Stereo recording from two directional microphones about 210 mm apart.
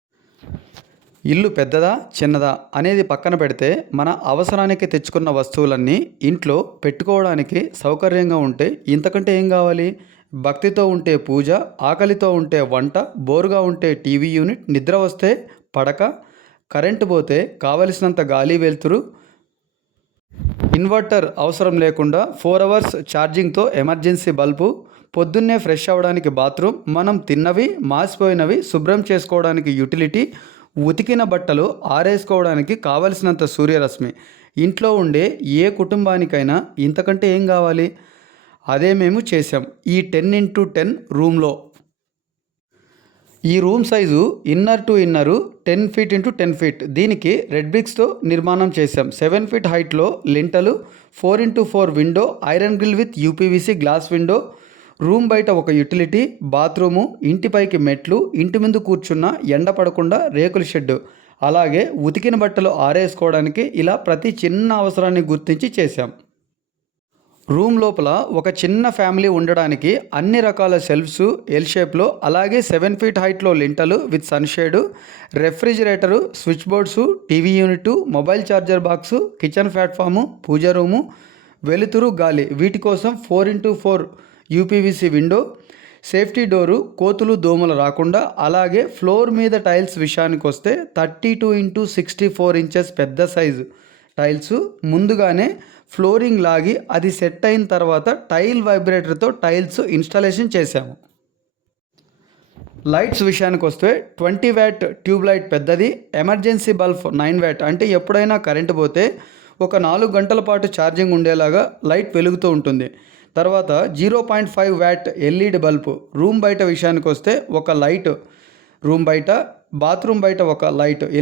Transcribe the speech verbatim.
ఇల్లు పెద్దదా చిన్నదా అనేది పక్కన పెడితే మన అవసరానికి తెచ్చుకున్న వస్తువులన్నీ ఇంట్లో పెట్టుకోవడానికి సౌకర్యంగా ఉంటే ఇంతకంటే ఏం కావాలి? భక్తితో ఉంటే పూజ, ఆకలితో ఉంటే వంట, బోరుగా ఉంటే టీవీ యూనిట్, నిద్ర వస్తే పడక, కరెంటు పోతే కావలసినంత గాలి వెలుతురు, ఇన్వర్టర్ అవసరం లేకుండా ఫోర్ అవర్స్ ఛార్జింగ్తో ఎమర్జెన్సీ బల్బు, పొద్దున్నే ఫ్రెష్ అవ్వడానికి బాత్రూమ్, మనం తిన్నవి మాసిపోయినవి శుభ్రం చేసుకోవడానికి యూటిలిటీ, ఉతికిన బట్టలు ఆరేసుకోవడానికి కావలసినంత సూర్యరశ్మి. ఇంట్లో ఉండే ఏ కుటుంబానికైనా ఇంతకంటే ఏం కావాలి? అదే మేము చేసాం ఈ టెన్ ఇంటూ టెన్ రూమ్లో. ఈ room size inner to inner ten feet into ten feet. దీనికి రెడ్ బ్రిక్స్తో నిర్మాణం చేసాం. సెవెన్ ఫీట్ హైట్లో లింటలు, four into four window, iron grill with UPVC glass window, room బయట ఒక యూటిలిటీ, బాత్రూము, ఇంటిపైకి మెట్లు, ఇంటి ముందు కూర్చున్న ఎండ పడకుండా రేకుల షెడ్డు, అలాగే ఉతికిన బట్టలు ఆరేసుకోవడానికి ఇలా ప్రతి చిన్న అవసరాన్ని గుర్తించి చేశాం. రూమ్ లోపల ఒక చిన్న ఫ్యామిలీ ఉండడానికి అన్ని రకాల షెల్ఫ్స్ ఎల్ షేప్లో, అలాగే సెవెన్ ఫీట్ హైట్లో లింటలు with సన్షేడు, refrigerator, switch boards, TV unit, mobile charger box, kitchen platform, puja room, వెలుతురు గాలి, వీటి కోసం four into four UPVC window, safety door, కోతులు దోమలు రాకుండా. అలాగే ఫ్లోర్ మీద టైల్స్ విషయానికి వస్తే thirty two into sixty four inches పెద్ద సైజు టైల్స్. ముందుగానే ఫ్లోరింగ్ లాగి అది సెట్ అయిన తర్వాత టైల్ వైబ్రేటర్తో టైల్స్ ఇన్స్టాలేషన్ చేశాము. లైట్స్ విషయానికి వస్తే ట్వంటీ వ్యాట్ ట్యూబ్ లైట్ పెద్దది, ఎమర్జెన్సీ బల్బ్ నైన్ వ్యాట్ అంటే ఎప్పుడైనా కరెంటు పోతే ఒక నాలుగు గంటల పాటు ఛార్జింగ్ ఉండేలాగా లైట్ వెలుగుతూ ఉంటుంది. తర్వాత zero point five VAT LED bulb. Room బయట విషయానికి వస్తే ఒక లైట్ రూమ్ బయట, బాత్రూమ్ బయట ఒక లైట్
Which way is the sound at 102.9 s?
35° right (ahead or behind).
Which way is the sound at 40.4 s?
50° right (ahead or behind).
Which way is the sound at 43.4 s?
35° right (ahead or behind).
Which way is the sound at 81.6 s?
50° right (ahead or behind).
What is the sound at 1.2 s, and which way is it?
Speech, 45° right (ahead or behind).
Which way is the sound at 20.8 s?
35° right (ahead or behind).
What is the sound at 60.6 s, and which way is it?
A man's voice, 40° right (ahead or behind).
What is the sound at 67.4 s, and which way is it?
Speech, 40° right (ahead or behind).